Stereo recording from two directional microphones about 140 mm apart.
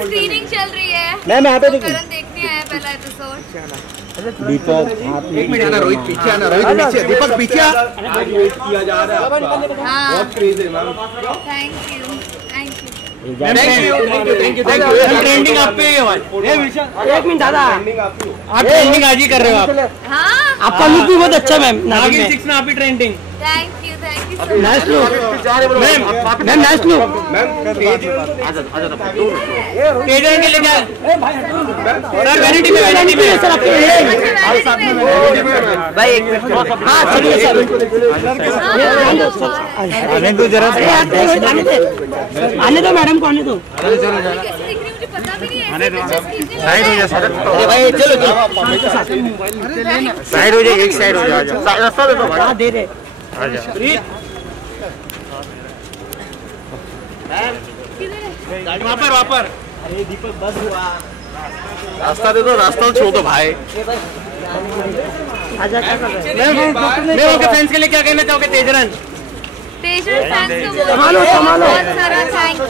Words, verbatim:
Screening चल रही है। मैम यहाँ पे देखिए, करण देखने आया पहला एपिसोड। दीपक एक मिनट आना, रोहित पीछे आना, रोहित पीछे, दीपक पीछे आ। वेट किया जा रहा है आपका, बहुत क्रेज है ma'am. Thank you thank you thank you thank you thank you thank you. Trending आप पे है भाई। एक मिनट दादा, ट्रेंडिंग आप पे, आप ट्रेंडिंग आज ही कर रहे हो आप। हां आपका लुक भी बहुत अच्छा मैम। नागिन सिक्स में आप ही trending. Thank you thank you so much ma'am. Ma'am nice look ma'am. तेज आजा आजा तेज के लिए क्या सर? वैनिटी में वैनिटी में सर आपके साथ में वैनिटी में भाई एक मिनट। हां चलिए सर आने दो जरा, आने दो मैडम को, आने दो। चलो चलो चलो पता भी नहीं है, आने दो साइड हो जा सर। अरे भाई चलो चलो साइड हो जा, एक साइड हो जा। रास्ता दे दो भाई। हां दे दे आजा। वहाँ पर वहाँ पर। अरे दीपक बस हुआ, रास्ता दे दो, रास्ता छोड़ दो भाई। आजा क्या कर रहे हैं? मैं उनके फैंस के लिए क्या कहना चाहोगे? तेजरन तेजरन फैंस को बहुत सारा थैंक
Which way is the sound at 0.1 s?
Centre (ahead or behind).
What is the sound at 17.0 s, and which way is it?
Speech, 5° right (ahead or behind).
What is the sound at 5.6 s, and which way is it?
A man's voice, 25° right (ahead or behind).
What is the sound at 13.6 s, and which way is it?
A man's voice, 30° right (ahead or behind).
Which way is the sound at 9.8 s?
Centre (ahead or behind).